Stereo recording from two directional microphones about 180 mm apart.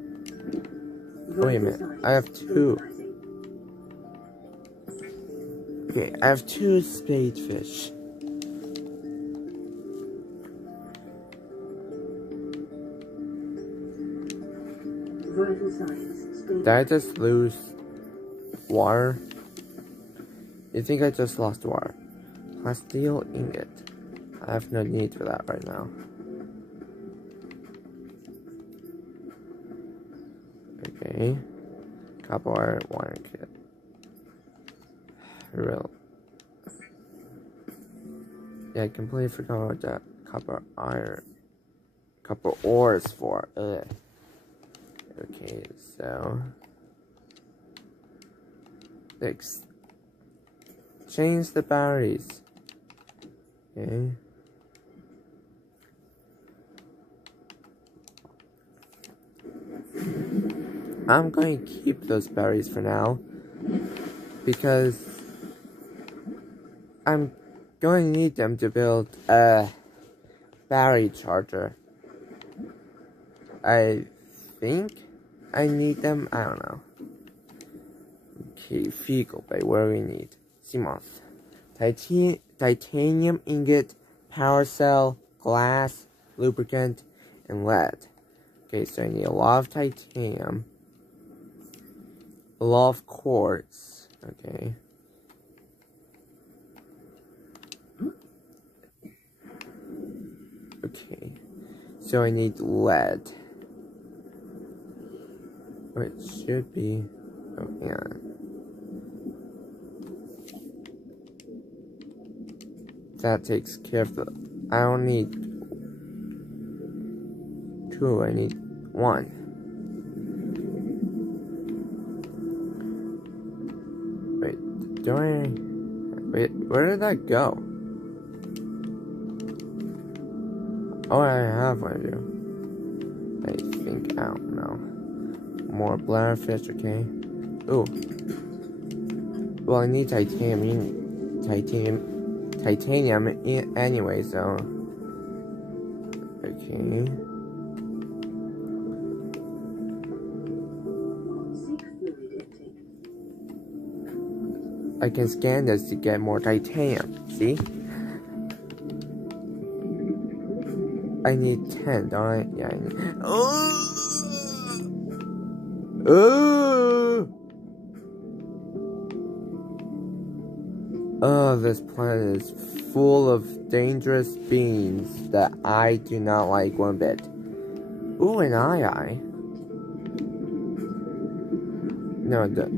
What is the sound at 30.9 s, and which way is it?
Speech, 20° left (ahead or behind).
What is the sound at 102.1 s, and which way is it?
Speech, 25° left (ahead or behind).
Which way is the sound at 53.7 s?
20° left (ahead or behind).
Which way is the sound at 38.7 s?
20° left (ahead or behind).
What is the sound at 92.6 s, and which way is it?
Speech, 25° left (ahead or behind).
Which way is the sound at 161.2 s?
20° left (ahead or behind).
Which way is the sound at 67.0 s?
20° left (ahead or behind).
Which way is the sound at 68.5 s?
20° left (ahead or behind).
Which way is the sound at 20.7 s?
20° left (ahead or behind).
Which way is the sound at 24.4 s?
20° left (ahead or behind).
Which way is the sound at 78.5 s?
15° left (ahead or behind).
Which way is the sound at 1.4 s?
20° left (ahead or behind).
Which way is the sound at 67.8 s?
20° left (ahead or behind).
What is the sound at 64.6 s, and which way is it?
Speech, 20° left (ahead or behind).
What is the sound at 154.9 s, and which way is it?
Speech, 20° left (ahead or behind).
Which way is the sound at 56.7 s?
40° left (ahead or behind).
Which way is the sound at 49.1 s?
20° left (ahead or behind).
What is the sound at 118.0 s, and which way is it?
Speech, 20° left (ahead or behind).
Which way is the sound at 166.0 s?
20° left (ahead or behind).